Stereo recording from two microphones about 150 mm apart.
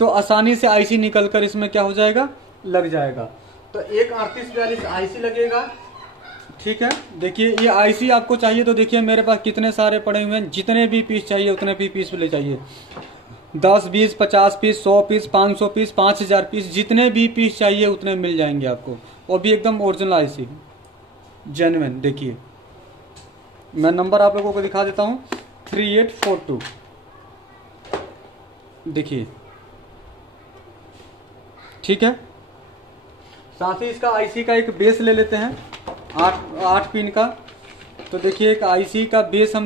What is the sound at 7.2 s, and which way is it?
Speech, 40° right (ahead or behind).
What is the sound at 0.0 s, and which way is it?
Speech, 35° right (ahead or behind).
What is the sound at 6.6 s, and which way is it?
Speech, 20° right (ahead or behind).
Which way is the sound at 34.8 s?
25° right (ahead or behind).